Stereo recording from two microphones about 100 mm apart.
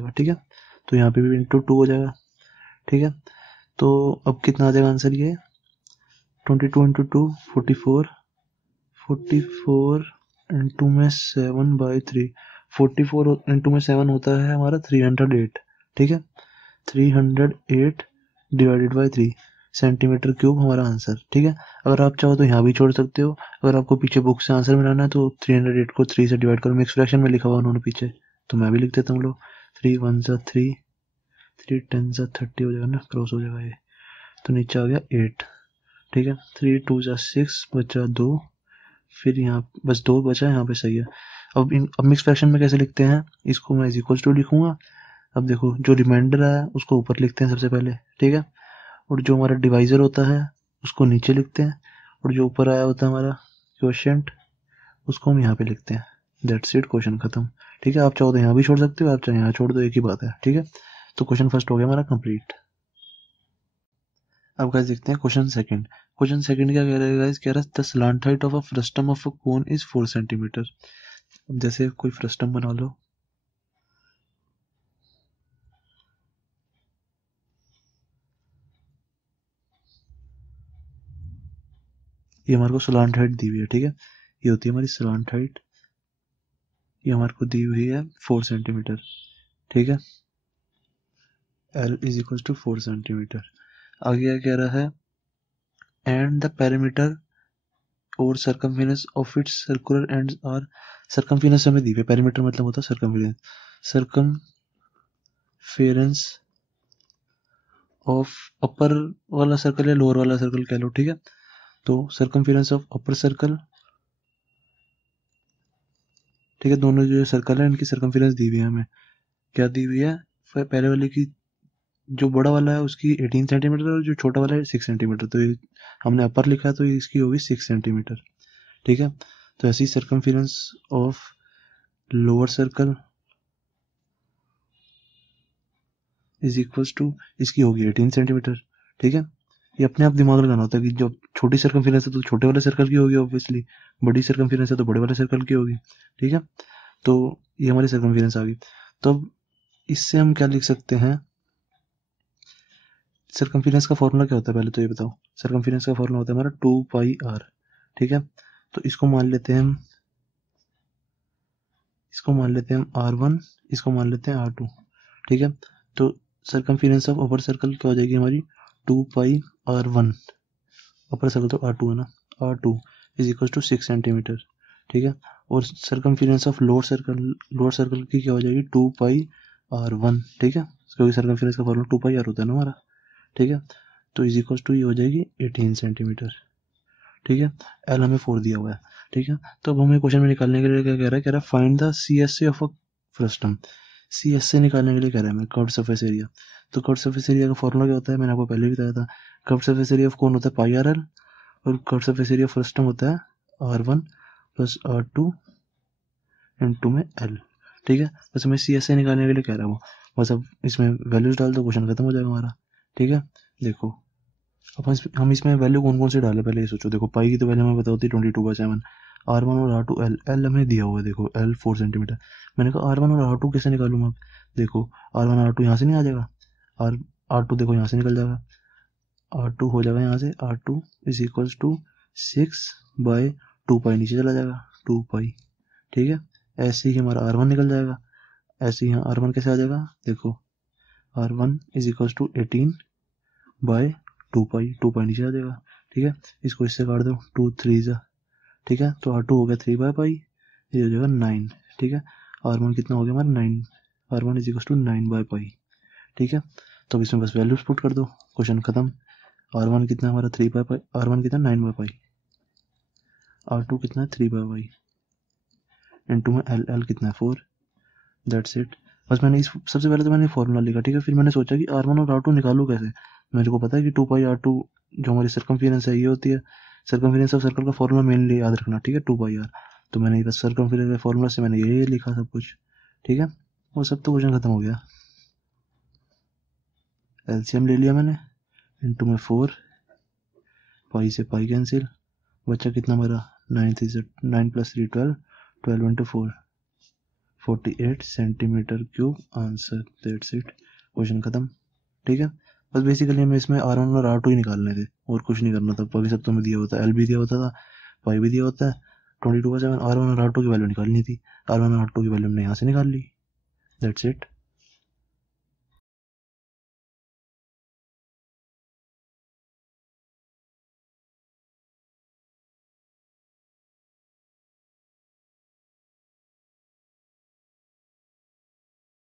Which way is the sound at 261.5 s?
45° right (ahead or behind).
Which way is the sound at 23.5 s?
20° right (ahead or behind).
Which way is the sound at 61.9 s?
10° right (ahead or behind).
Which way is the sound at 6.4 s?
35° right (ahead or behind).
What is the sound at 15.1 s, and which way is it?
Speech, 15° right (ahead or behind).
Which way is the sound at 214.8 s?
35° right (ahead or behind).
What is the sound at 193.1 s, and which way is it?
Speech, 40° right (ahead or behind).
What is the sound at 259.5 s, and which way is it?
Speech, 35° right (ahead or behind).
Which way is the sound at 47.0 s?
20° right (ahead or behind).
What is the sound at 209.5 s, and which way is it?
Speech, 25° right (ahead or behind).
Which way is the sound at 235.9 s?
30° right (ahead or behind).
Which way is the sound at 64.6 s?
35° right (ahead or behind).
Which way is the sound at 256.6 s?
55° right (ahead or behind).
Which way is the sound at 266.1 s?
35° right (ahead or behind).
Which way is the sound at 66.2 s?
10° right (ahead or behind).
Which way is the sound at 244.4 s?
25° right (ahead or behind).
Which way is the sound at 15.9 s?
30° right (ahead or behind).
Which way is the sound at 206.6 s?
35° right (ahead or behind).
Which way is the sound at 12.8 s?
15° left (ahead or behind).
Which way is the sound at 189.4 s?
Centre (ahead or behind).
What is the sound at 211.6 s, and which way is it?
Speech, 30° right (ahead or behind).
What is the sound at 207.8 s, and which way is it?
Speech, 15° right (ahead or behind).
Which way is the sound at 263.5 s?
35° right (ahead or behind).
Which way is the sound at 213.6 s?
25° right (ahead or behind).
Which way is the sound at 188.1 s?
45° right (ahead or behind).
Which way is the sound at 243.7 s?
40° right (ahead or behind).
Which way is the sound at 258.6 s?
45° right (ahead or behind).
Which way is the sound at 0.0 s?
25° right (ahead or behind).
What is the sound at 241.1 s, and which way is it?
Speech, 30° right (ahead or behind).